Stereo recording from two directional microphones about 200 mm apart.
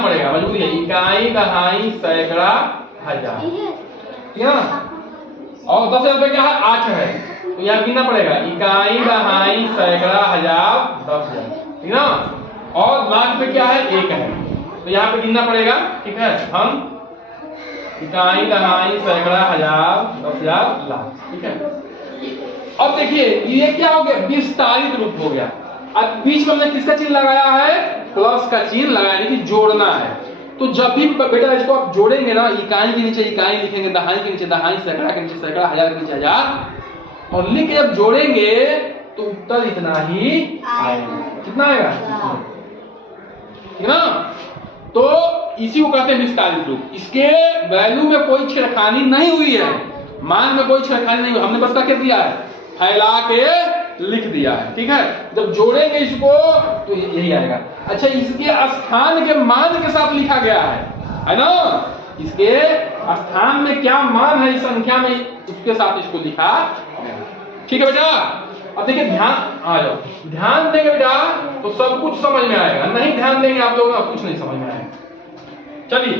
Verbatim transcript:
पड़ेगा बाजू इकाई दहाई सैकड़ा हजार ठीक है ना। और दस रुपए क्या है आठ है तो यहाँ गिनना पड़ेगा इकाई दहाई सैकड़ा हजार दस हजार ठीक ना। और मार्क पे क्या है एक है तो यहाँ पे गिनना पड़ेगा ठीक है। हम इकाई दहाई सैकड़ा हजार दस हजार लाख ठीक है। अब देखिए ये क्या हो गया विस्तारित रूप हो गया। अब बीच में हमने किसका चिन्ह लगाया है प्लस का चिन्ह लगाया यानी कि जोड़ना है। तो जब भी बेटा इसको आप जोड़ेंगे ना इकाई के नीचे इकाई लिखेंगे दहाई के नीचे दहाई सैकड़ा के नीचे सैकड़ा हजार के नीचे हजार और लिख के जब जोड़ेंगे तो उत्तर इतना ही आएगा। कितना आएगा ठीक ना। तो इसी को कहते हैं विस्तारित रूप। इसके वैल्यू में कोई छेड़खानी नहीं हुई है मान में कोई छेड़खानी नहीं हुई हमने बस क्या दिया है फैला के लिख दिया है ठीक है। जब जोड़ेंगे इसको तो यही आएगा। अच्छा इसके स्थान के मान के साथ लिखा गया है है ना। इसके स्थान में क्या मान है इस संख्या में उसके साथ इसको लिखा ठीक है बेटा। अब देखिए ध्यान आ जाओ ध्यान देंगे बेटा तो सब कुछ समझ में आएगा नहीं ध्यान देंगे आप लोग कुछ नहीं समझ में आएगा। चलिए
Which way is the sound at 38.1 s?
30° left (ahead or behind).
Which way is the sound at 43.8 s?
20° left (ahead or behind).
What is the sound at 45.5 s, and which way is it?
A woman's voice, 35° left (ahead or behind).